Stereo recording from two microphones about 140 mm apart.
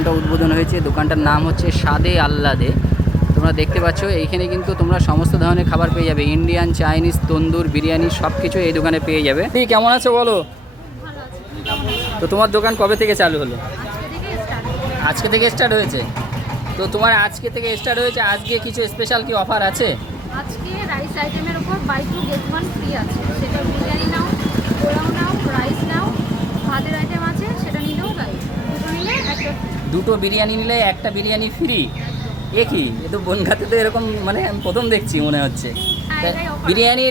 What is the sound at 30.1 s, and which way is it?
Speech, 25° right (ahead or behind).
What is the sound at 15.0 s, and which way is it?
Speech, 25° right (ahead or behind).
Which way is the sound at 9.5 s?
25° right (ahead or behind).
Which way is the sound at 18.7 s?
25° right (ahead or behind).